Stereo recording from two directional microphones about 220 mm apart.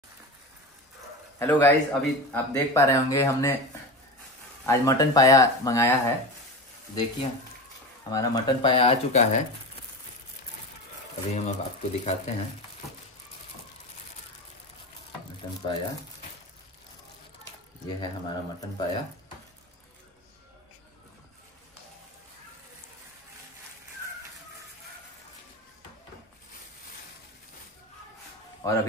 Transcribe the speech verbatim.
Hello guys, अभी आप देख पा रहे होंगे हमने आज मटन पाया मंगाया है। देखिए हमारा मटन पाया आ चुका है। अभी हम अब आपको दिखाते हैं मटन पाया। ये है हमारा मटन पाया। और अभी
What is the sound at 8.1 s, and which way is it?
Speech, 20° left (ahead or behind).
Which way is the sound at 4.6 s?
15° left (ahead or behind).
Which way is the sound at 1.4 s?
10° left (ahead or behind).